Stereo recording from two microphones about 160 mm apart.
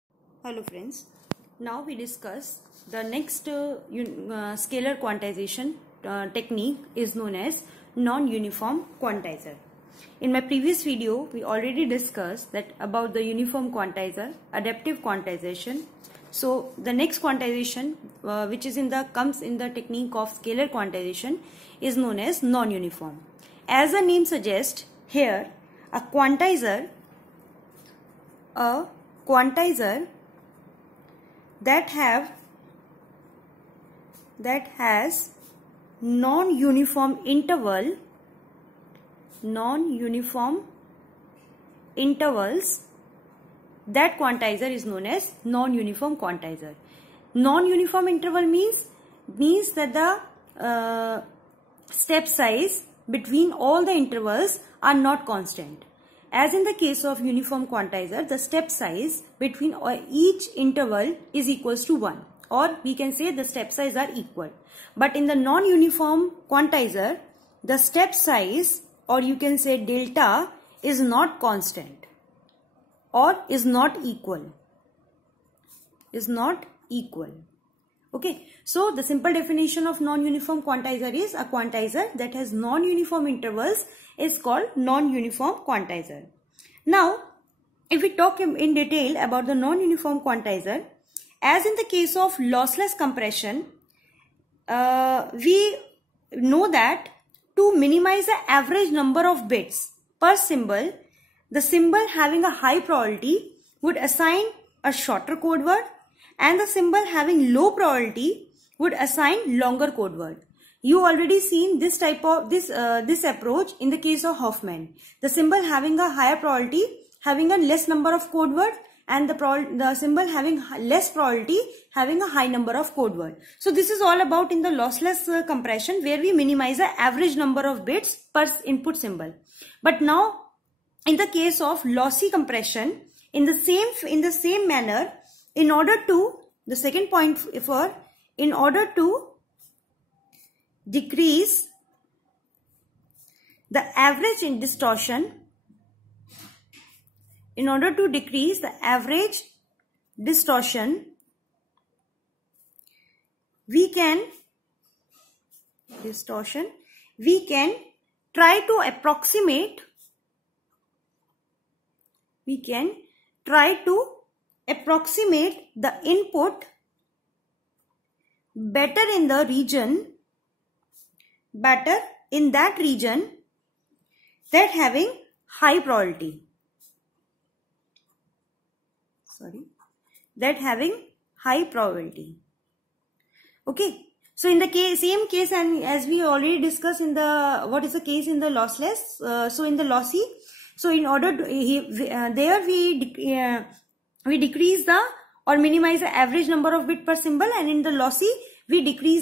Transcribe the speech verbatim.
Hello friends, now we discuss the next uh, uh, scalar quantization uh, technique is known as non-uniform quantizer. In my previous video we already discussed that about the uniform quantizer, adaptive quantization. So the next quantization uh, which is in the comes in the technique of scalar quantization is known as non-uniform. As the name suggests, here a quantizer a quantizer that have that has non-uniform interval non-uniform intervals, that quantizer is known as non-uniform quantizer. Non-uniform interval means means that the uh, step size between all the intervals are not constant. As in the case of uniform quantizer, the step size between each interval is equals to one, or we can say the step size are equal. But in the non-uniform quantizer, the step size, or you can say delta, is not constant or is not equal. Is not equal. Okay, so the simple definition of non-uniform quantizer is a quantizer that has non-uniform intervals is called non-uniform quantizer. Now, if we talk in detail about the non-uniform quantizer, as in the case of lossless compression, uh, we know that to minimize the average number of bits per symbol, the symbol having a high probability would assign a shorter code word, and the symbol having low probability would assign longer code word. You already seen this type of this uh, this approach in the case of Huffman. The symbol having a higher probability having a less number of code word, and the the symbol having less probability having a high number of code word. So this is all about in the lossless uh, compression, where we minimize the average number of bits per input symbol. But now in the case of lossy compression, in the same in the same manner, in order to the second point for in order to decrease the average in distortion, in order to decrease the average distortion, we can distortion we can try to approximate we can try to approximate the input better in the region better in that region that having high probability sorry that having high probability. Okay, so in the case same case, and as we already discussed in the what is the case in the lossless, uh, so in the lossy, so in order to uh, there we uh, we decrease the or minimize the average number of bit per symbol, and in the lossy we decrease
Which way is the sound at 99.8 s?
Centre (ahead or behind).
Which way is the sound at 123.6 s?
Centre (ahead or behind).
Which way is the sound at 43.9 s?
10° left (ahead or behind).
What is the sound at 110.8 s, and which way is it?
A woman's voice, 15° right (ahead or behind).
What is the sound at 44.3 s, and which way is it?
A woman's voice, centre (ahead or behind).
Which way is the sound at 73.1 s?
20° left (ahead or behind).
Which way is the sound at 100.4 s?
Centre (ahead or behind).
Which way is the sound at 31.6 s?
20° left (ahead or behind).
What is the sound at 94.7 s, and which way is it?
A woman's voice, 5° right (ahead or behind).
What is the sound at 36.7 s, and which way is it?
Speech, 15° left (ahead or behind).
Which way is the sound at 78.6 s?
5° right (ahead or behind).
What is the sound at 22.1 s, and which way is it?
A woman's voice, centre (ahead or behind).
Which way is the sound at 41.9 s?
10° left (ahead or behind).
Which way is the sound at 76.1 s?
20° left (ahead or behind).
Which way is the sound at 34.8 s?
15° left (ahead or behind).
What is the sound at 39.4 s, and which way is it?
Speech, 15° left (ahead or behind).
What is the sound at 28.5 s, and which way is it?
A woman's voice, 20° left (ahead or behind).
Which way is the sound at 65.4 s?
15° left (ahead or behind).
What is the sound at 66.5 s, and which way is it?
A woman's voice, 25° left (ahead or behind).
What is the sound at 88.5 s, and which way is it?
A woman's voice, 15° right (ahead or behind).